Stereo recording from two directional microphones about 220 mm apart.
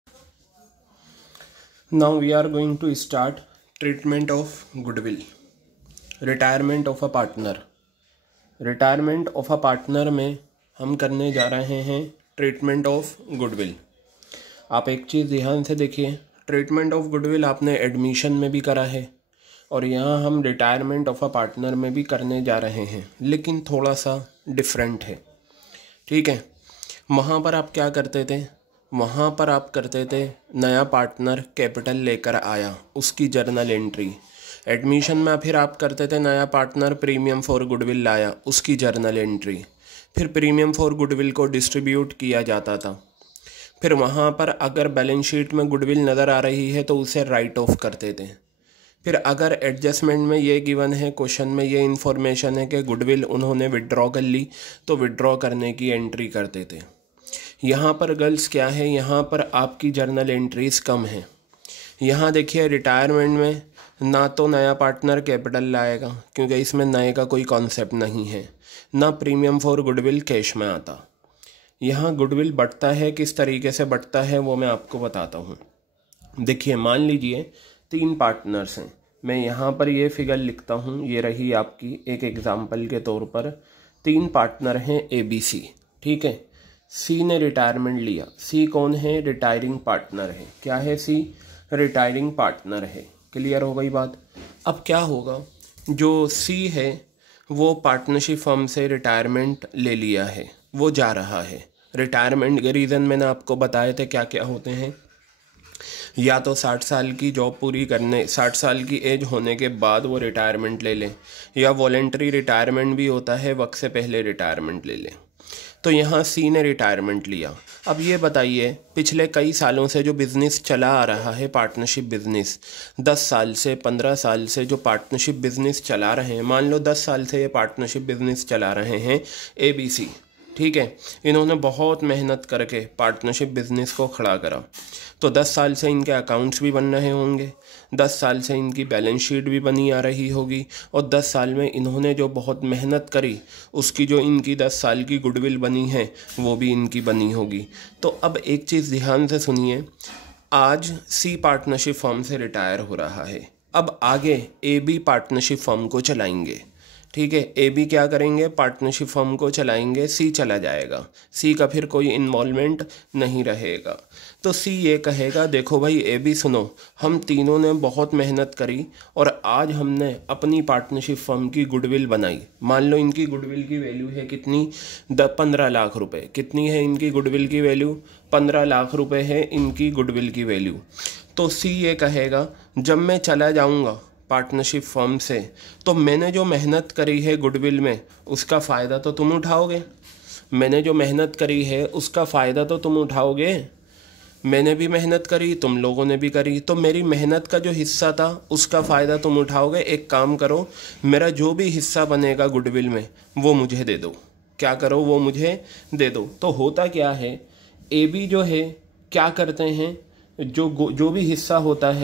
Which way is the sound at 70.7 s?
40° right (ahead or behind).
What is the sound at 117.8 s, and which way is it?
Speech, 50° right (ahead or behind).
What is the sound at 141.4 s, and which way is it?
Speech, 40° right (ahead or behind).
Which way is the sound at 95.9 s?
50° right (ahead or behind).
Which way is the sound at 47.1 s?
40° right (ahead or behind).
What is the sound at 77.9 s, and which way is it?
Speech, 10° right (ahead or behind).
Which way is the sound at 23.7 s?
50° right (ahead or behind).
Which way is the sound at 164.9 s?
55° right (ahead or behind).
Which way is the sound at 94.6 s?
35° right (ahead or behind).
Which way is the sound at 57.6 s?
40° right (ahead or behind).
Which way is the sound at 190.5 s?
40° right (ahead or behind).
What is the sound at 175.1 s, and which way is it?
A man's voice, 35° right (ahead or behind).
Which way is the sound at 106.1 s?
50° right (ahead or behind).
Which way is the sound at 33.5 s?
35° right (ahead or behind).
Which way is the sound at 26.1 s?
45° right (ahead or behind).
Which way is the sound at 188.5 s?
55° right (ahead or behind).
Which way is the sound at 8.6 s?
20° right (ahead or behind).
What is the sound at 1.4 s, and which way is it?
Speech, 15° right (ahead or behind).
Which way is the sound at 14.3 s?
20° right (ahead or behind).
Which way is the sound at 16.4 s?
45° right (ahead or behind).